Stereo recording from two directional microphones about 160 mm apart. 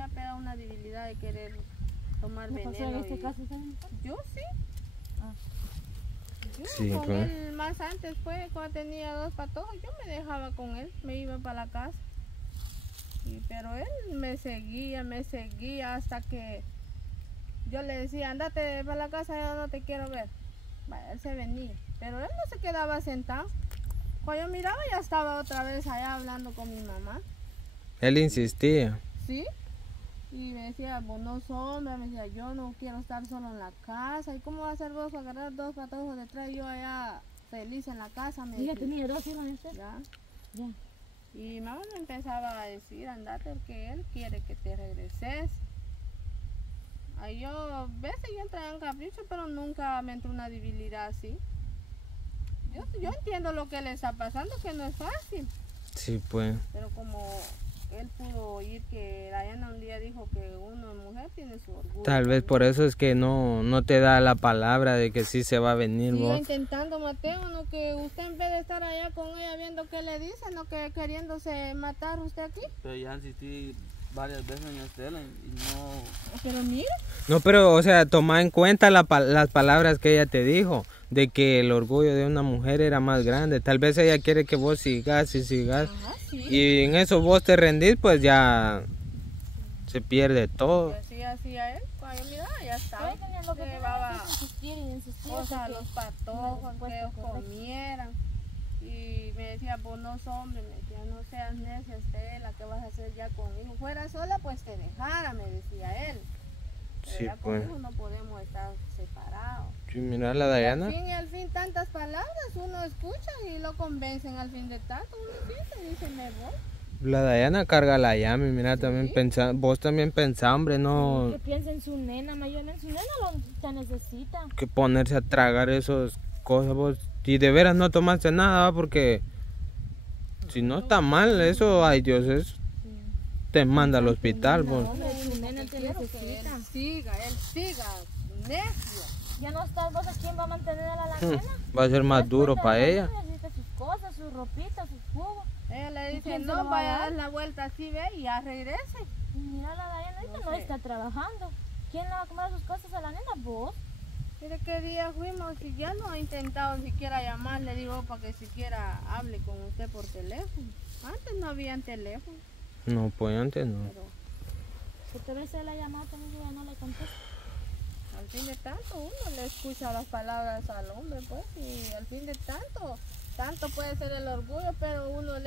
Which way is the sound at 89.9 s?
Centre (ahead or behind).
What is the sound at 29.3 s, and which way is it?
Speech, 25° right (ahead or behind).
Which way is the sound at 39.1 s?
40° right (ahead or behind).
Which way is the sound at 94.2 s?
30° right (ahead or behind).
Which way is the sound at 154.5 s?
15° right (ahead or behind).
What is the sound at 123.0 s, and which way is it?
Speech, 40° right (ahead or behind).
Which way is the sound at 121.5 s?
50° right (ahead or behind).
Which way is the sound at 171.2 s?
40° right (ahead or behind).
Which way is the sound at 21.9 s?
15° right (ahead or behind).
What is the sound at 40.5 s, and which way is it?
Speech, centre (ahead or behind).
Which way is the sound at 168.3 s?
30° right (ahead or behind).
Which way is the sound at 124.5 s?
Centre (ahead or behind).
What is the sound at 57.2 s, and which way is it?
Speech, 15° left (ahead or behind).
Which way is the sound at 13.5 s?
15° right (ahead or behind).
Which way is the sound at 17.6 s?
15° right (ahead or behind).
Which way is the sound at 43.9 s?
Centre (ahead or behind).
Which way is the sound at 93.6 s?
10° right (ahead or behind).